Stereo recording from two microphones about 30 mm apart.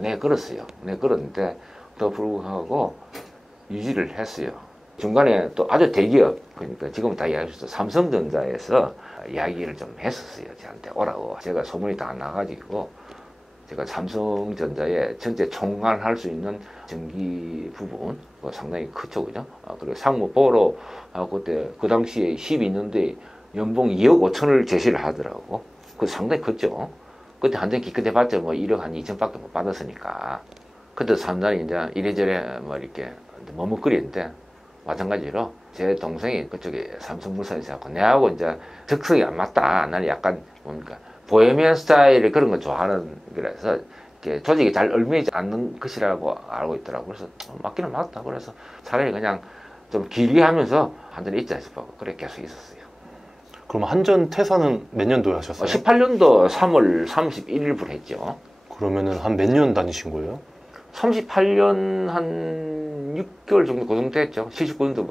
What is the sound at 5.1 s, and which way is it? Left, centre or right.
Speech, centre.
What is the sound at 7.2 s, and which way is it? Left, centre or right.
Speech, centre.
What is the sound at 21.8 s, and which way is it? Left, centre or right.
Speech, right.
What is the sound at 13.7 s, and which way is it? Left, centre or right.
Speech, centre.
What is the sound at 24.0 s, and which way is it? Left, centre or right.
Speech, centre.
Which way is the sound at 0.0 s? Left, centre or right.
Centre.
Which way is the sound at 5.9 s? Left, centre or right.
Centre.